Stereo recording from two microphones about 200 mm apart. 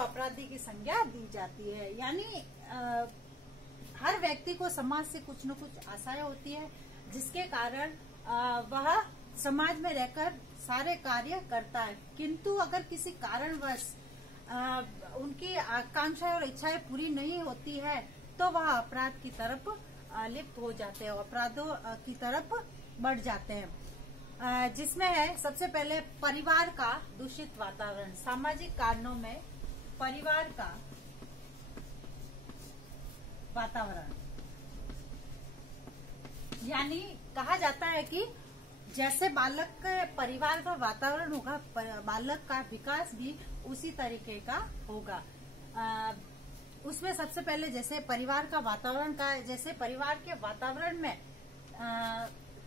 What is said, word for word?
अपराधी की संज्ञा दी जाती है। यानी हर व्यक्ति को समाज से कुछ न कुछ आशाएं होती है, जिसके कारण वह समाज में रहकर सारे कार्य करता है, किंतु अगर किसी कारणवश उनकी आकांक्षाएं और इच्छाएं पूरी नहीं होती है तो वह अपराध की तरफ लिप्त हो जाते हैं, अपराधों की तरफ बढ़ जाते हैं, जिसमें है सबसे पहले परिवार का दूषित वातावरण। सामाजिक कारणों में परिवार का वातावरण, यानी कहा जाता है कि जैसे बालक के परिवार का वातावरण होगा, बालक का विकास भी उसी तरीके का होगा। आ, उसमें सबसे पहले जैसे परिवार का वातावरण का, जैसे परिवार के वातावरण में आ,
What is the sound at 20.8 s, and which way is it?
A woman's voice, 10° right (ahead or behind).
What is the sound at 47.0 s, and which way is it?
A woman's voice, 10° right (ahead or behind).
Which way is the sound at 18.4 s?
15° right (ahead or behind).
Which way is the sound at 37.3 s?
5° right (ahead or behind).